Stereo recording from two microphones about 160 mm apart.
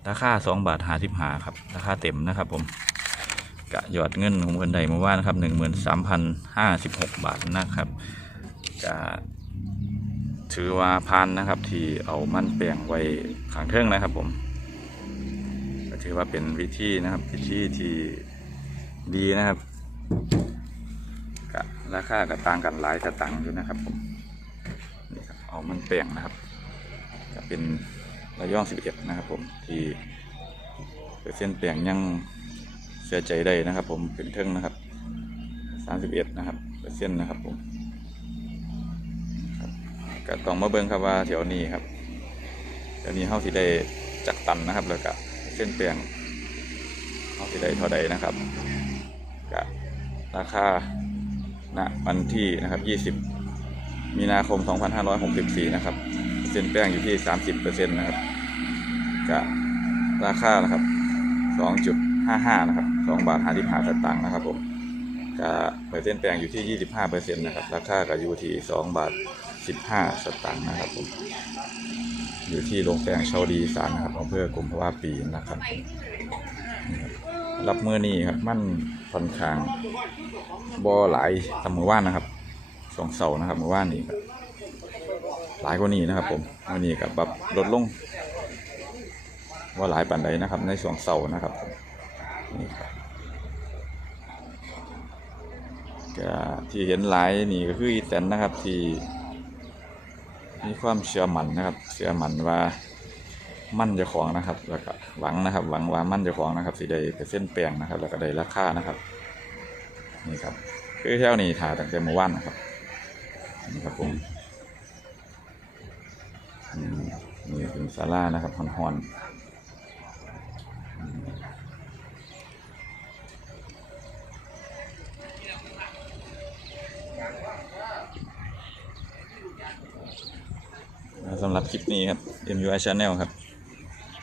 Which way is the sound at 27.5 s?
5° left (ahead or behind).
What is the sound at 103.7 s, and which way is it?
Speech, centre (ahead or behind).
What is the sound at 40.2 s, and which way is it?
Speech, 5° left (ahead or behind).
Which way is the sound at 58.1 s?
30° left (ahead or behind).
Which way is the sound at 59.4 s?
20° left (ahead or behind).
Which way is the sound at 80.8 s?
5° left (ahead or behind).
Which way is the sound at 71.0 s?
50° left (ahead or behind).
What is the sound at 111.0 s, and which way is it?
Speech, centre (ahead or behind).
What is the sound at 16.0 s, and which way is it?
Speech, 5° left (ahead or behind).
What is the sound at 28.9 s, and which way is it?
Speech, centre (ahead or behind).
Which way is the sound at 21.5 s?
5° left (ahead or behind).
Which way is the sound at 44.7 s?
Centre (ahead or behind).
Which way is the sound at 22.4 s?
15° left (ahead or behind).